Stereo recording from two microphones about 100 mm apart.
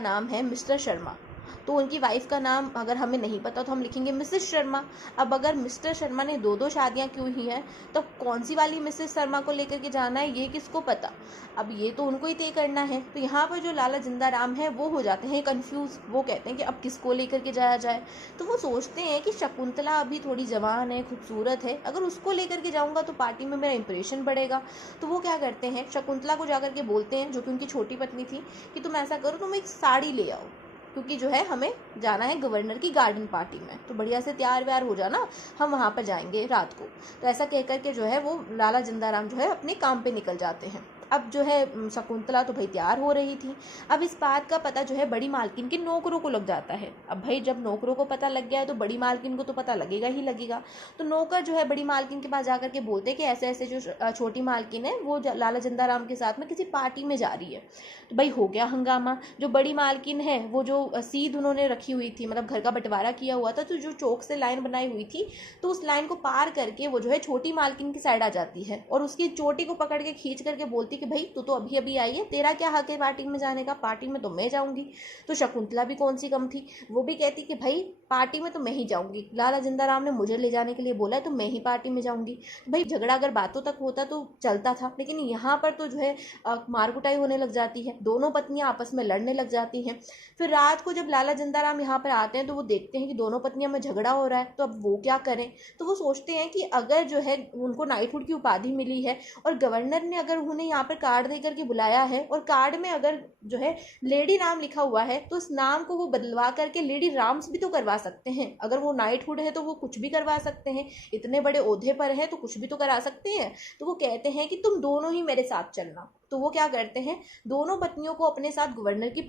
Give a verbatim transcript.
नाम है मिस्टर शर्मा, तो उनकी वाइफ का नाम अगर हमें नहीं पता तो हम लिखेंगे मिसेस शर्मा। अब अगर मिस्टर शर्मा ने दो दो शादियां क्यों ही हैं तो कौन सी वाली मिसेस शर्मा को लेकर के जाना है ये किसको पता, अब ये तो उनको ही तय करना है। तो यहाँ पर जो लाला जिंदाराम है वो हो जाते हैं कंफ्यूज, वो कहते हैं कि अब किसको लेकर के जाया जाए। तो वो सोचते हैं कि शकुंतला अभी थोड़ी जवान है, खूबसूरत है, अगर उसको लेकर के जाऊँगा तो पार्टी में मेरा इंप्रेशन बढ़ेगा। तो वो क्या करते हैं, शकुंतला को जाकर के बोलते हैं, जो कि उनकी छोटी पत्नी थी, कि तुम ऐसा करो, तुम एक साड़ी ले आओ, क्योंकि जो है हमें जाना है गवर्नर की गार्डन पार्टी में, तो बढ़िया से तैयार व्यार हो जाना, हम वहाँ पर जाएंगे रात को। तो ऐसा कह करके जो है वो लाला जिंदाराम जो है अपने काम पे निकल जाते हैं। अब जो है शकुंतला तो भाई तैयार हो रही थी। अब इस बात का पता जो है बड़ी मालकिन के नौकरों को लग जाता है। अब भाई जब नौकरों को पता लग गया है तो बड़ी मालकिन को तो पता लगेगा ही लगेगा। तो नौकर जो है बड़ी मालकिन के पास जाकर के बोलते हैं कि ऐसे ऐसे जो छोटी मालकिन है वो लाला जिंदाराम के साथ में किसी पार्टी में जा रही है। तो भाई हो गया हंगामा। जो बड़ी मालकिन है वो जो सीध उन्होंने रखी हुई थी, मतलब घर का बंटवारा किया हुआ था, तो जो चौक से लाइन बनाई हुई थी, तो उस लाइन को पार करके वो जो है छोटी मालकिन की साइड आ जाती है और उसकी चोटी को पकड़ के खींच करके बोलती कि भाई तू तो अभी अभी आई है, तेरा क्या हक है पार्टी में जाने का, पार्टी में तो मैं जाऊंगी। तो शकुंतला भी कौन सी कम थी, वो भी कहती कि भाई पार्टी में तो मैं ही जाऊंगी, लाला जिंदाराम ने मुझे ले जाने के लिए बोला है तो मैं ही पार्टी में जाऊंगी। भाई झगड़ा अगर बातों तक होता तो चलता था, लेकिन यहाँ पर तो जो है मारकुटाई होने लग जाती है, दोनों पत्नियां आपस में लड़ने लग जाती हैं। फिर रात को जब लाला जिंदाराम यहाँ पर आते हैं तो वो देखते हैं कि दोनों पत्नियों में झगड़ा हो रहा है, तो अब वो क्या करें। तो वो सोचते हैं कि अगर जो है उनको नाइटहुड की उपाधि मिली है और गवर्नर ने अगर उन्हें यहाँ पर कार्ड दे करके बुलाया है और कार्ड में अगर जो है लेडी राम लिखा हुआ है, तो उस नाम को वो बदलवा करके लेडी राम्स भी तो करवा सकते हैं। अगर वो नाइटहुड है तो वो कुछ भी करवा सकते हैं, इतने बड़े ओहदे पर है तो कुछ भी तो करा सकते हैं। तो वो कहते हैं कि तुम दोनों ही मेरे साथ चलना। तो वो क्या करते हैं, दोनों पत्नियों को अपने साथ गवर्नर की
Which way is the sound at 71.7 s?
45° left (ahead or behind).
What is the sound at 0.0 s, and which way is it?
A woman's voice, 40° left (ahead or behind).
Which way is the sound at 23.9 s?
45° left (ahead or behind).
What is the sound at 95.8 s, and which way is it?
A woman's voice, 35° left (ahead or behind).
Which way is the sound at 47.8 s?
50° left (ahead or behind).